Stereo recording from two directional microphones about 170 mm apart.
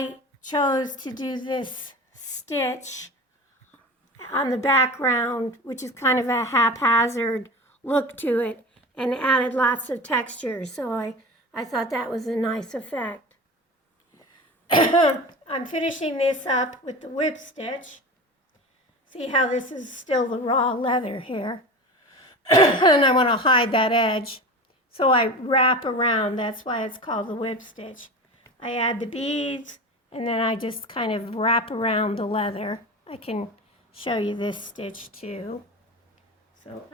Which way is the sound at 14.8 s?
35° left (ahead or behind).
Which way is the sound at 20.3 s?
30° left (ahead or behind).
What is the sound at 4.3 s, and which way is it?
A woman's voice, 20° left (ahead or behind).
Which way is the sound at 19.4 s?
50° left (ahead or behind).